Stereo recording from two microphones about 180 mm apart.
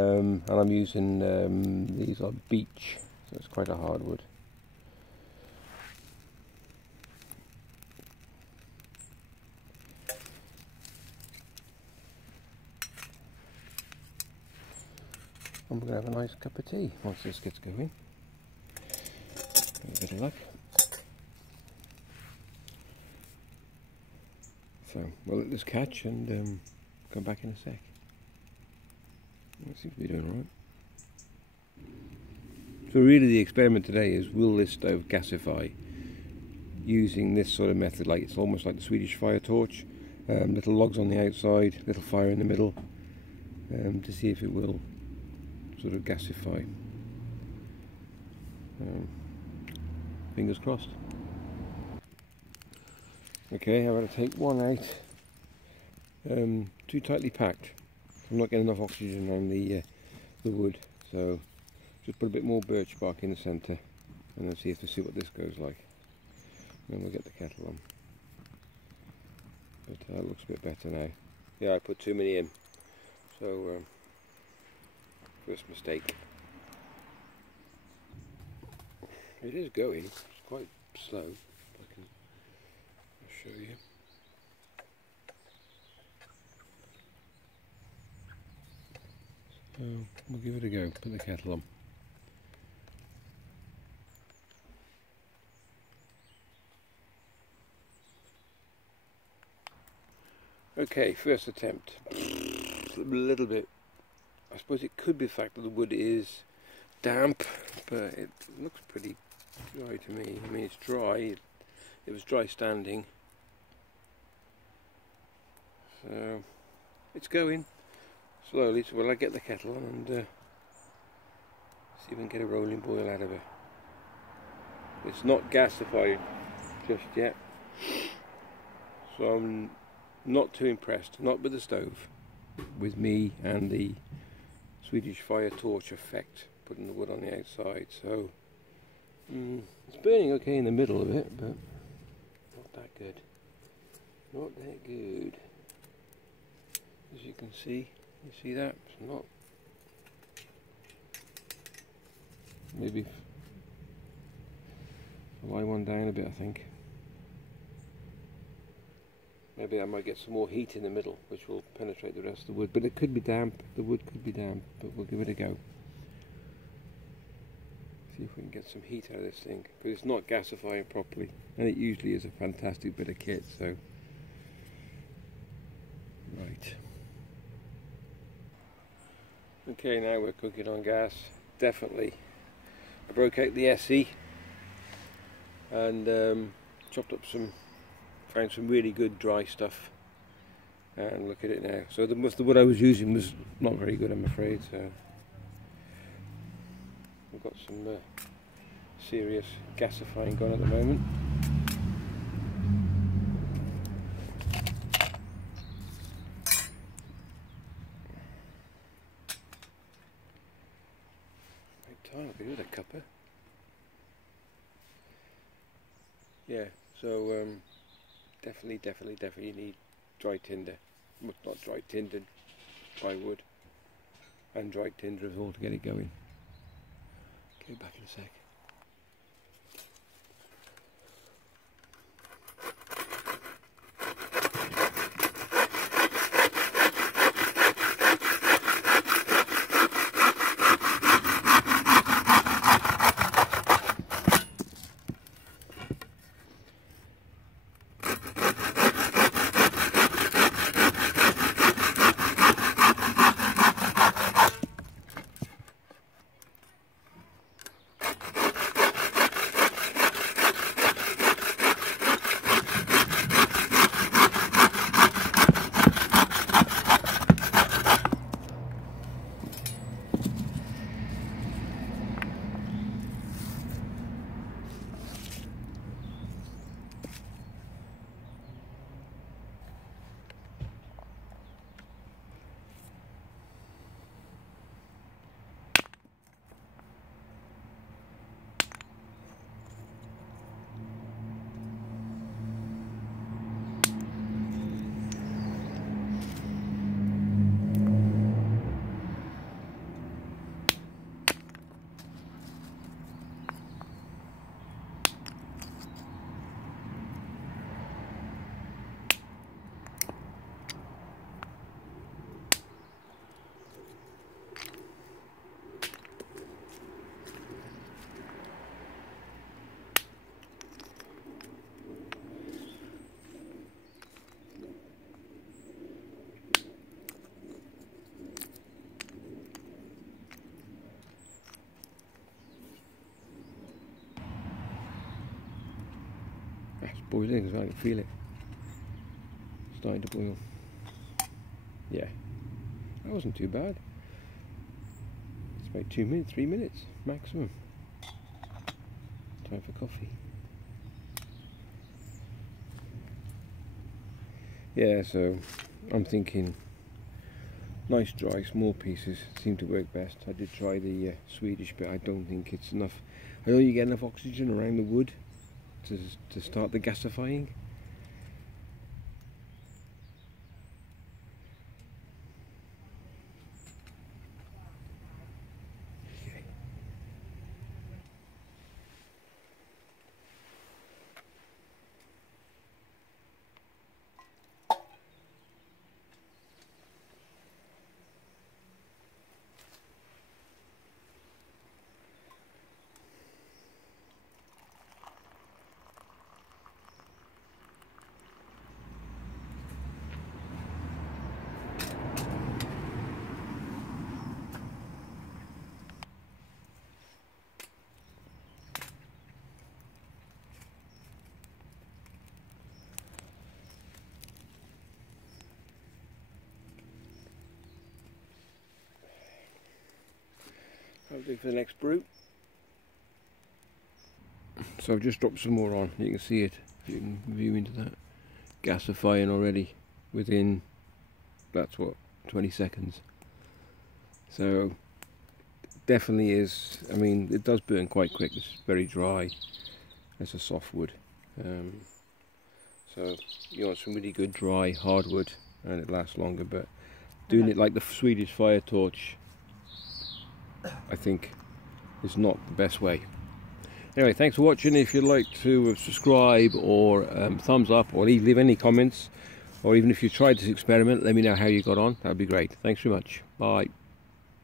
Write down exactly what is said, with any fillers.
Um, and I'm using, um, these are beech, so it's quite a hardwood. And we're going to have a nice cup of tea once this gets going. A bit of luck. So we'll let this catch and um, come back in a sec. It seems to be doing alright. So really the experiment today is, will this stove gasify using this sort of method? Like, it's almost like the Swedish fire torch. Um, little logs on the outside, little fire in the middle, um, to see if it will sort of gasify. Um, fingers crossed. Okay, I'm going to take one out. Um, too tightly packed. I'm not getting enough oxygen around the uh, the wood, so just put a bit more birch bark in the centre, and then see if to see what this goes like. And then we'll get the kettle on. But uh, it looks a bit better now. Yeah, I put too many in, so um, first mistake. It is going. It's quite slow. I can show you. So we'll give it a go, put the kettle on. Okay, first attempt. A little bit, I suppose it could be the fact that the wood is damp, but it looks pretty dry to me. I mean, it's dry, it, it was dry standing. So it's going slowly, so we'll get the kettle on and uh, see if we can get a rolling boil out of it. It's not gasified just yet, so I'm not too impressed, not with the stove, with me and the Swedish fire torch effect, putting the wood on the outside. So mm, it's burning okay in the middle of it, but not that good. Not that good. As you can see, you see that? It's not. Maybe lie one down a bit, I think. Maybe I might get some more heat in the middle, which will penetrate the rest of the wood. But it could be damp, the wood could be damp, but we'll give it a go. See if we can get some heat out of this thing. But it's not gasifying properly, and it usually is a fantastic bit of kit, so. Right. Okay, now we're cooking on gas, definitely. I broke out the S E and um, chopped up some, found some really good dry stuff, and look at it now. So the, most of what I was using was not very good, I'm afraid. So we've got some uh, serious gasifying going at the moment. I'll be with a cuppa. Yeah, so um, definitely, definitely, definitely need dry tinder. Well, not dry tinder, dry wood, and dry tinder as well to get it going. Okay, back in a sec. It's boiling as well, I can feel it starting to boil. Yeah, that wasn't too bad. It's about two minutes, three minutes maximum. Time for coffee. Yeah, so I'm thinking nice dry small pieces seem to work best. I did try the uh, Swedish, but I don't think it's enough. I don't think you get enough oxygen around the wood to, to start the gasifying. I'll do for the next brew. So I've just dropped some more on. You can see it if you can view into that. Gasifying already within, that's what, twenty seconds. So definitely is, I mean, it does burn quite quick. It's very dry. It's a softwood. Um, so you want some really good dry hardwood and it lasts longer, but doing it like the Swedish fire torch, I think, is not the best way. Anyway, thanks for watching. If you'd like to subscribe or um, thumbs up or leave, leave any comments, or even if you tried this experiment, let me know how you got on. That would be great. Thanks very much. Bye.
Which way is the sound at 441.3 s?
50° left (ahead or behind).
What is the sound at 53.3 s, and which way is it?
Speech, 45° left (ahead or behind).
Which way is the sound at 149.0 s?
30° left (ahead or behind).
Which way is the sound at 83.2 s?
45° left (ahead or behind).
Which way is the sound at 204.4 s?
35° left (ahead or behind).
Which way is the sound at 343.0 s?
45° left (ahead or behind).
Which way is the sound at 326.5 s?
Centre (ahead or behind).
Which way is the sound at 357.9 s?
45° left (ahead or behind).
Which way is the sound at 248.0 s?
5° left (ahead or behind).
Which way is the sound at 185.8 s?
45° left (ahead or behind).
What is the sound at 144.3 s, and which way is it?
Speech, 35° left (ahead or behind).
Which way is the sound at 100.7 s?
45° left (ahead or behind).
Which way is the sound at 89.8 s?
35° left (ahead or behind).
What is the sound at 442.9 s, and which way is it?
Speech, 55° left (ahead or behind).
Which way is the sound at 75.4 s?
45° left (ahead or behind).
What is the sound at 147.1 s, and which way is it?
Speech, 35° left (ahead or behind).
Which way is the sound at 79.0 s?
40° left (ahead or behind).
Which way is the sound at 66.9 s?
50° left (ahead or behind).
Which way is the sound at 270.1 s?
25° left (ahead or behind).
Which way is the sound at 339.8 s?
45° left (ahead or behind).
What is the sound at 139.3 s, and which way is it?
Speech, 35° left (ahead or behind).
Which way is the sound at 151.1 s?
Centre (ahead or behind).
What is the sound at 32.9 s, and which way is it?
Speech, 50° left (ahead or behind).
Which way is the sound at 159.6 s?
40° left (ahead or behind).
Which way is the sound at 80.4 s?
35° left (ahead or behind).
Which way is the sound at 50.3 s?
40° left (ahead or behind).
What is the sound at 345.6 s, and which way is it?
Speech, 45° left (ahead or behind).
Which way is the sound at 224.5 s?
50° left (ahead or behind).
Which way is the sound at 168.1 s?
45° left (ahead or behind).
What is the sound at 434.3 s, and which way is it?
Speech, 50° left (ahead or behind).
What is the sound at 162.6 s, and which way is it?
Speech, 35° left (ahead or behind).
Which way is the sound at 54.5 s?
30° left (ahead or behind).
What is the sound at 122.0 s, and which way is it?
Speech, 45° left (ahead or behind).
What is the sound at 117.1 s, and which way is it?
Speech, 50° left (ahead or behind).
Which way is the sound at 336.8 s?
45° left (ahead or behind).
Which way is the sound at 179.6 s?
45° left (ahead or behind).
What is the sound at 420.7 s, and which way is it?
Speech, 50° left (ahead or behind).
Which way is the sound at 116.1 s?
50° left (ahead or behind).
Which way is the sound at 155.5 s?
40° left (ahead or behind).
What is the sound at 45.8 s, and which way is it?
Speech, 45° left (ahead or behind).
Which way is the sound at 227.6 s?
40° left (ahead or behind).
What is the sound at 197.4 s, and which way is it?
Speech, 35° left (ahead or behind).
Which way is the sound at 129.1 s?
45° left (ahead or behind).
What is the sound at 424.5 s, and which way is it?
Speech, 45° left (ahead or behind).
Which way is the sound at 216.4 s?
45° left (ahead or behind).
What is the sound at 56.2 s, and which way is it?
Speech, 45° left (ahead or behind).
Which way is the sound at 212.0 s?
50° left (ahead or behind).